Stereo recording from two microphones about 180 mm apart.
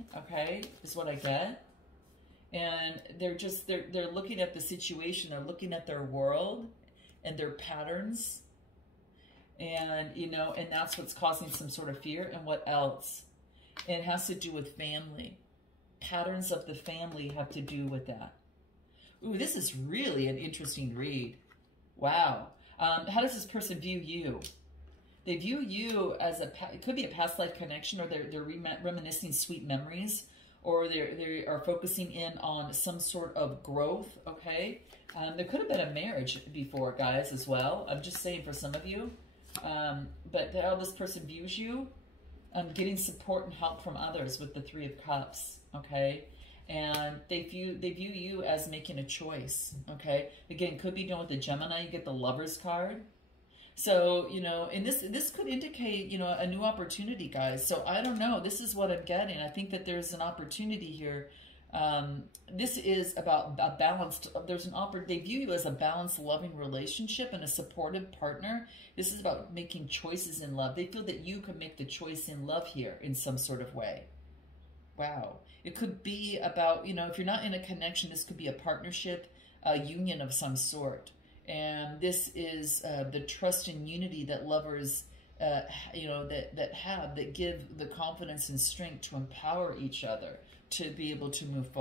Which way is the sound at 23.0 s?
35° left (ahead or behind).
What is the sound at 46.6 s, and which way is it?
A woman's voice, 35° left (ahead or behind).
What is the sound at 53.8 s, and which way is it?
A woman's voice, 40° left (ahead or behind).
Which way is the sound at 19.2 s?
45° left (ahead or behind).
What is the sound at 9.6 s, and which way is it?
A woman's voice, 40° left (ahead or behind).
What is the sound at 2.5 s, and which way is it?
A woman's voice, 40° left (ahead or behind).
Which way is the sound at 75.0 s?
45° left (ahead or behind).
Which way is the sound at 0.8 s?
40° left (ahead or behind).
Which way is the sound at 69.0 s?
40° left (ahead or behind).